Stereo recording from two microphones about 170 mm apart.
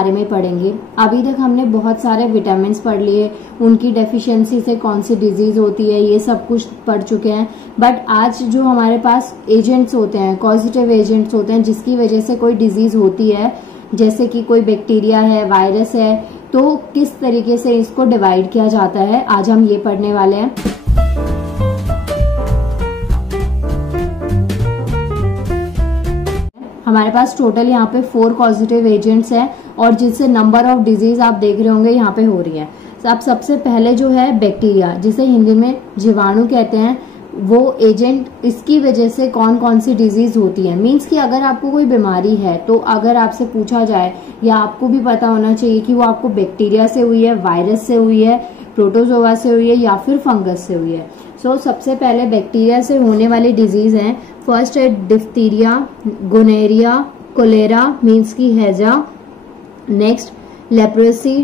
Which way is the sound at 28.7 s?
15° left (ahead or behind).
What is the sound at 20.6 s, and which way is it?
Music, centre (ahead or behind).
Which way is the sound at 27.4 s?
30° left (ahead or behind).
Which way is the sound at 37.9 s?
50° left (ahead or behind).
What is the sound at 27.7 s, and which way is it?
A woman's voice, 45° left (ahead or behind).